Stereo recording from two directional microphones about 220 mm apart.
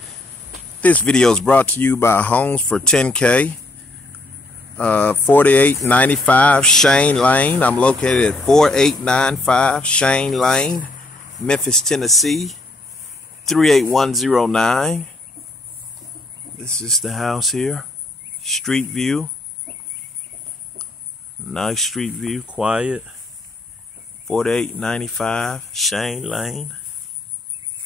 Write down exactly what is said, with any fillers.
This video is brought to you by Homes for ten K, uh, forty-eight ninety-five Shane Lane. I'm located at forty-eight ninety-five Shane Lane, Memphis, Tennessee, three eight one zero nine. This is the house here. Street view. Nice street view, quiet. forty-eight ninety-five Shane Lane.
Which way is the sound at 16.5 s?
5° left (ahead or behind).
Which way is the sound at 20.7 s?
45° right (ahead or behind).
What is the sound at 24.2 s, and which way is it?
Speech, centre (ahead or behind).